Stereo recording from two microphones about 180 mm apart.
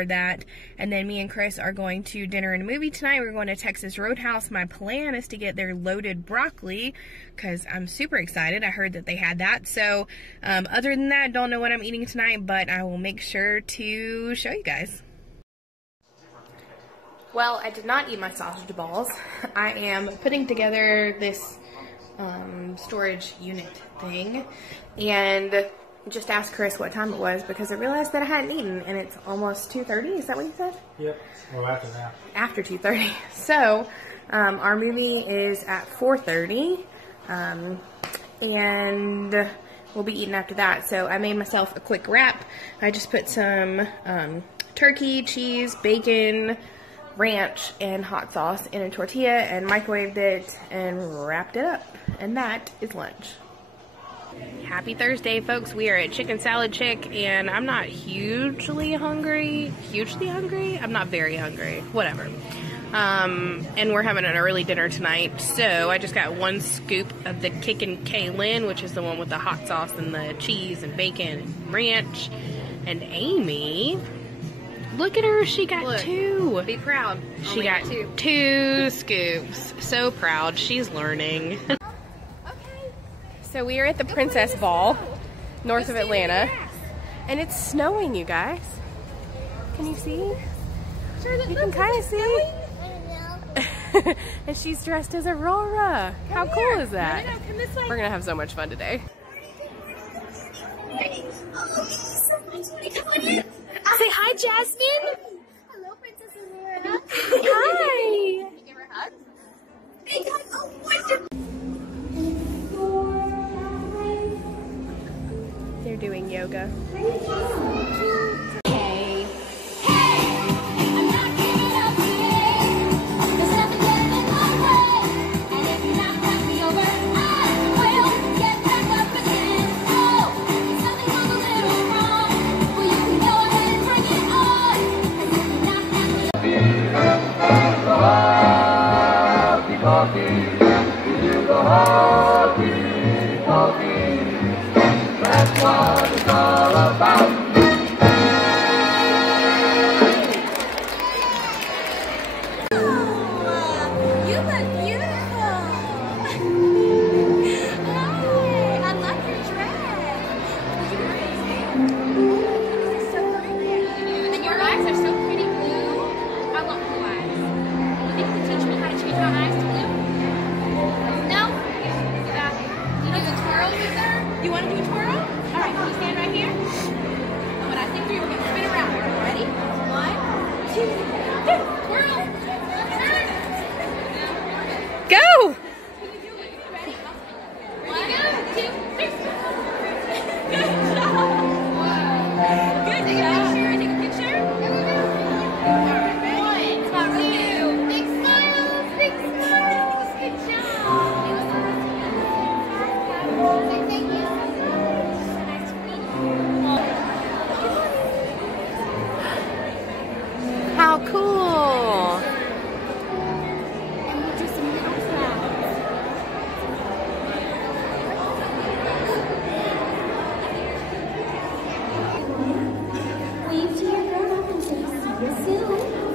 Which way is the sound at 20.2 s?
50° left (ahead or behind).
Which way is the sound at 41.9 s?
60° left (ahead or behind).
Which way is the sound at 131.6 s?
25° right (ahead or behind).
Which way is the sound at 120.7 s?
30° right (ahead or behind).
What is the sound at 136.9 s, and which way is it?
Music, centre (ahead or behind).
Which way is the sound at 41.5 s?
45° left (ahead or behind).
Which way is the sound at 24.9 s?
5° right (ahead or behind).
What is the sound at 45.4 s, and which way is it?
Speech, 60° left (ahead or behind).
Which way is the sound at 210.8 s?
5° right (ahead or behind).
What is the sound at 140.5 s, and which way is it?
Music, centre (ahead or behind).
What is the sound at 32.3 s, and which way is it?
A woman's voice, 10° right (ahead or behind).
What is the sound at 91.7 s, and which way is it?
Speech, 15° right (ahead or behind).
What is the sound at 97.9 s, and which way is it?
Speech, centre (ahead or behind).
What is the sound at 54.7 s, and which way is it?
A woman's voice, centre (ahead or behind).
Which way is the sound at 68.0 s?
Centre (ahead or behind).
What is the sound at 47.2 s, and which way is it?
A woman's voice, 5° right (ahead or behind).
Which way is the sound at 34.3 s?
15° right (ahead or behind).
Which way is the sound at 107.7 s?
25° right (ahead or behind).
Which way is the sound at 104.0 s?
25° right (ahead or behind).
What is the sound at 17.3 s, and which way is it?
A woman's voice, 10° right (ahead or behind).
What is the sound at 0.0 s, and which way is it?
Speech, centre (ahead or behind).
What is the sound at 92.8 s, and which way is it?
Child singing, 20° left (ahead or behind).